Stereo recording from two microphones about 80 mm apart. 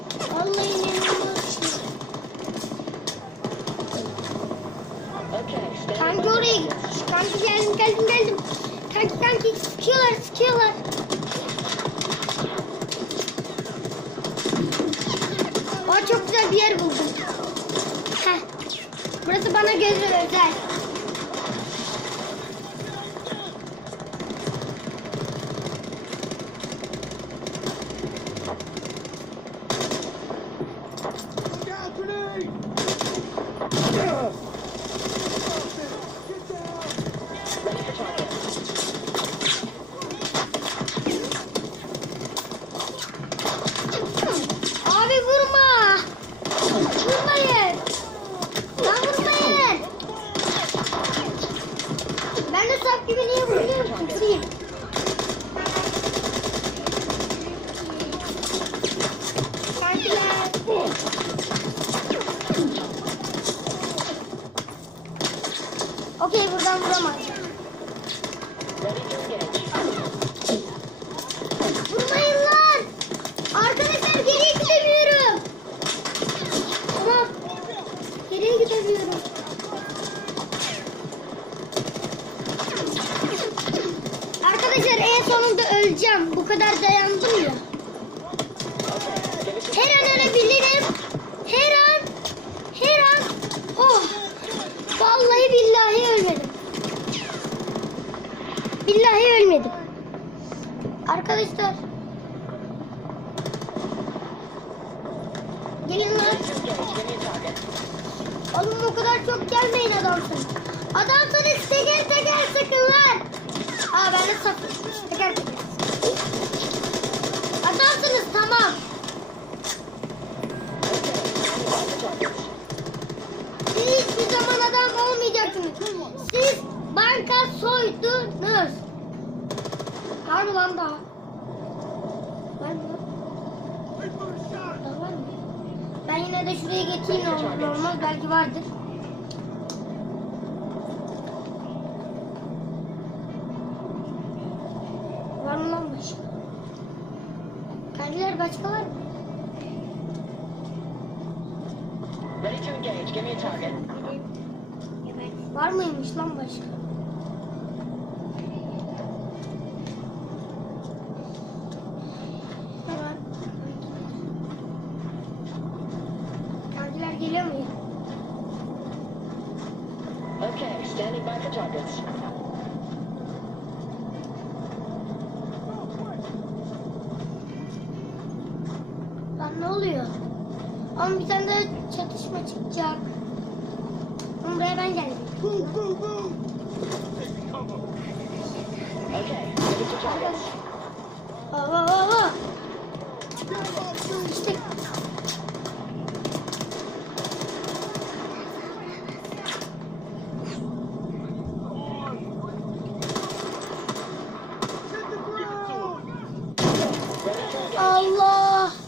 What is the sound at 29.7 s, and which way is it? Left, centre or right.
Fireworks, left.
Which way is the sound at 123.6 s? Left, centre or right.
Left.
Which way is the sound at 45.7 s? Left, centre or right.
Left.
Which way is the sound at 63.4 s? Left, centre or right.
Left.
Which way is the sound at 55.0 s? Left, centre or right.
Left.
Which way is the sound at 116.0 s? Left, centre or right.
Left.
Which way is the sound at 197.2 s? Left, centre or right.
Left.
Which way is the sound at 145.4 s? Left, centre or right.
Left.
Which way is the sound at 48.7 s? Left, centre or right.
Left.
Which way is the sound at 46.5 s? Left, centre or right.
Left.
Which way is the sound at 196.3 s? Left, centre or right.
Left.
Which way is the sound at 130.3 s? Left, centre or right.
Left.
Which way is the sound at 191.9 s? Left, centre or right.
Left.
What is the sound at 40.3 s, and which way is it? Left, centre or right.
Music, left.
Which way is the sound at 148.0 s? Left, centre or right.
Left.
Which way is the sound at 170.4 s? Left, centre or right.
Left.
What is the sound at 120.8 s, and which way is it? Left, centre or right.
Music, left.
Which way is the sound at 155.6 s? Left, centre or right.
Left.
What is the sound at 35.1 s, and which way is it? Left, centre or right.
Sewing machine, left.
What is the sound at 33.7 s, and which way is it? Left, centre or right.
Fusillade, left.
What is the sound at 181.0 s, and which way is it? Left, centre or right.
Vehicle, left.